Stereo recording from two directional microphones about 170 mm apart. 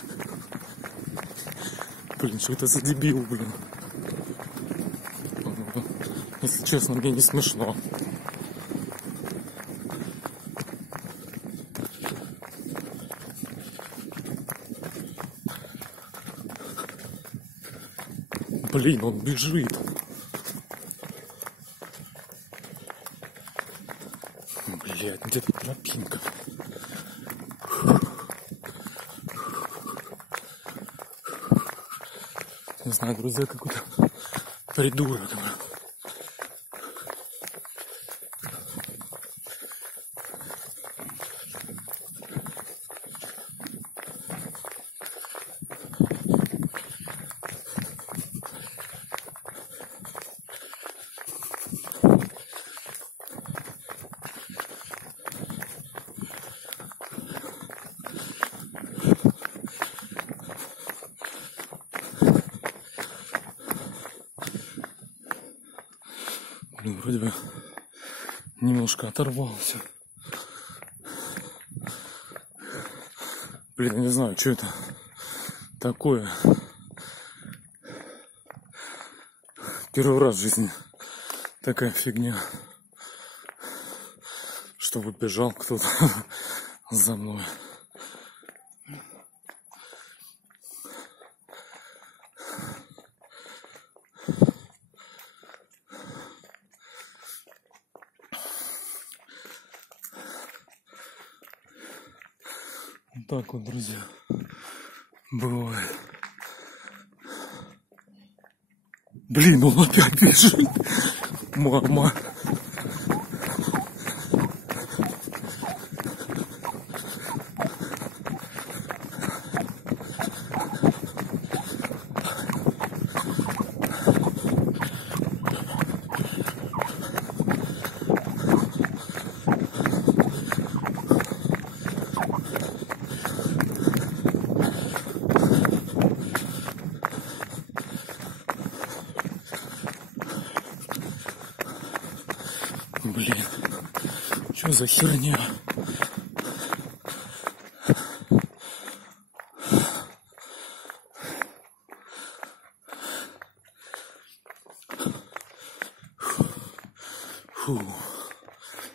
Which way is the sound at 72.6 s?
20° left (ahead or behind).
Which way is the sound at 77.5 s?
10° right (ahead or behind).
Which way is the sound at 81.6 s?
20° left (ahead or behind).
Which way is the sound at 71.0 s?
25° left (ahead or behind).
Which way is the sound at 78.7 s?
10° left (ahead or behind).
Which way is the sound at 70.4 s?
20° left (ahead or behind).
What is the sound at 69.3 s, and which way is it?
Speech, 40° left (ahead or behind).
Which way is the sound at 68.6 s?
30° left (ahead or behind).